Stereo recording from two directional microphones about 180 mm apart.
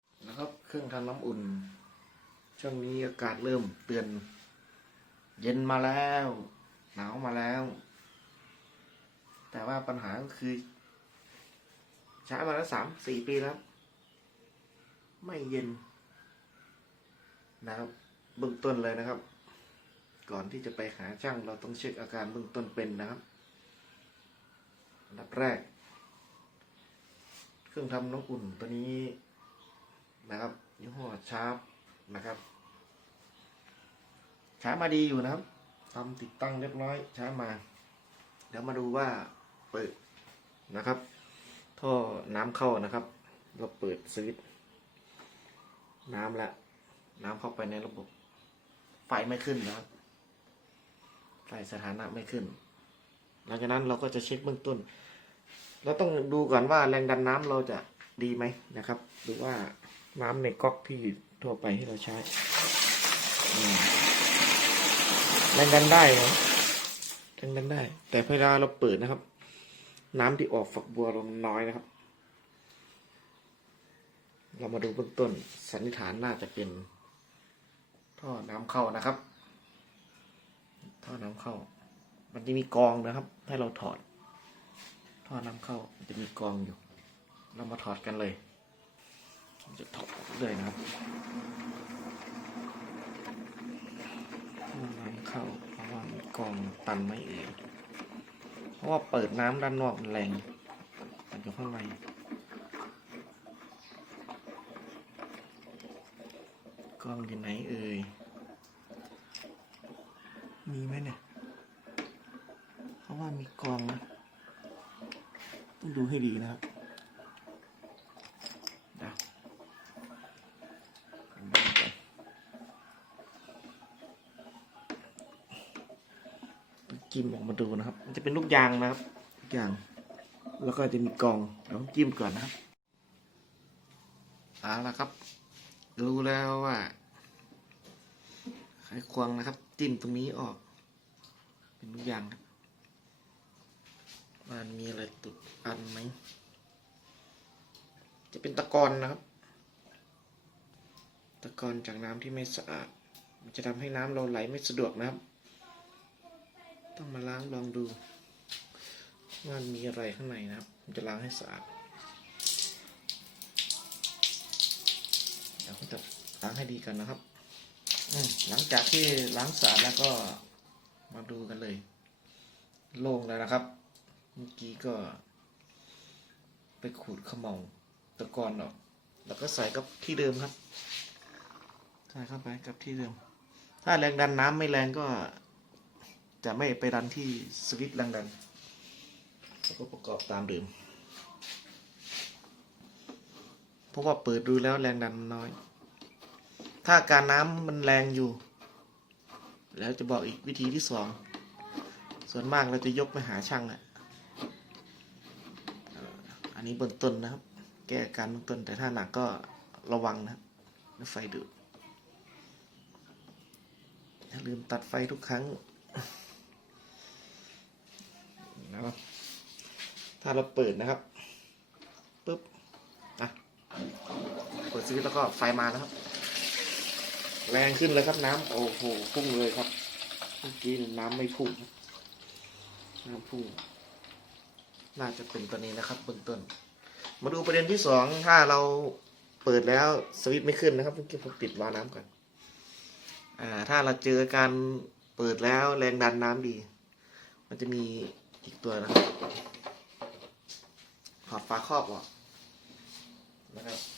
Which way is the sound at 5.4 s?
5° left (ahead or behind).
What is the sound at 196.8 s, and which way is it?
Speech, 20° right (ahead or behind).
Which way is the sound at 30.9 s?
5° right (ahead or behind).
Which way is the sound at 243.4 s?
10° right (ahead or behind).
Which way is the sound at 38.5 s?
Centre (ahead or behind).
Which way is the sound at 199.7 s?
15° right (ahead or behind).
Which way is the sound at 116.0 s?
25° right (ahead or behind).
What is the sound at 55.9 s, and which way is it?
Speech, 30° right (ahead or behind).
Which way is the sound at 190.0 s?
55° right (ahead or behind).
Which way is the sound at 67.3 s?
25° right (ahead or behind).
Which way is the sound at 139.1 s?
5° right (ahead or behind).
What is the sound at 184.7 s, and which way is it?
Speech, 5° right (ahead or behind).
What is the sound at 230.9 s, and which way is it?
Speech, 15° right (ahead or behind).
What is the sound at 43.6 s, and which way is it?
Speech, 15° right (ahead or behind).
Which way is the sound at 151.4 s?
5° right (ahead or behind).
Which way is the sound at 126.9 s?
25° right (ahead or behind).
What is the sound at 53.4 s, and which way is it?
Speech, 30° right (ahead or behind).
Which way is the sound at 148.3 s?
5° right (ahead or behind).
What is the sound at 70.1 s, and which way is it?
Speech, 25° right (ahead or behind).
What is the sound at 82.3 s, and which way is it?
Speech, 10° right (ahead or behind).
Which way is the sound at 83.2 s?
5° right (ahead or behind).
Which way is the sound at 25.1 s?
5° right (ahead or behind).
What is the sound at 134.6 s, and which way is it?
Speech, 10° right (ahead or behind).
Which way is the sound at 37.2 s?
15° right (ahead or behind).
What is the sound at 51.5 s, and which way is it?
Speech, 5° right (ahead or behind).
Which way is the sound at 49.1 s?
Centre (ahead or behind).